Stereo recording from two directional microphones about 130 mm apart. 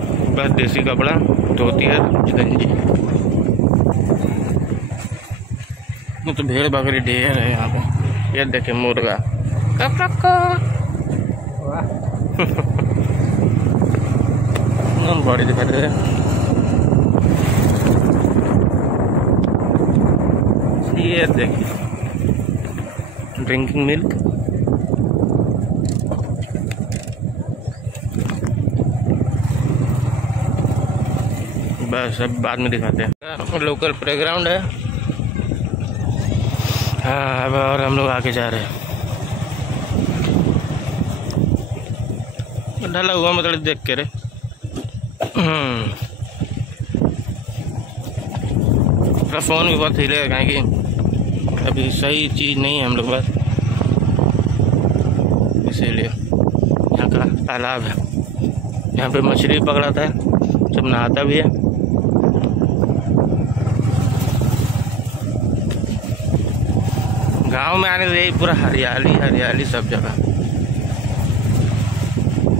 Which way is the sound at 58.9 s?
15° right (ahead or behind).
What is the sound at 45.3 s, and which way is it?
A man's voice, 5° left (ahead or behind).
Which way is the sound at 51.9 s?
50° right (ahead or behind).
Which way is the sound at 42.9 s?
15° left (ahead or behind).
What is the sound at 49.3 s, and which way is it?
Speech, 25° right (ahead or behind).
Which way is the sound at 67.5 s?
25° right (ahead or behind).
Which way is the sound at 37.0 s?
Centre (ahead or behind).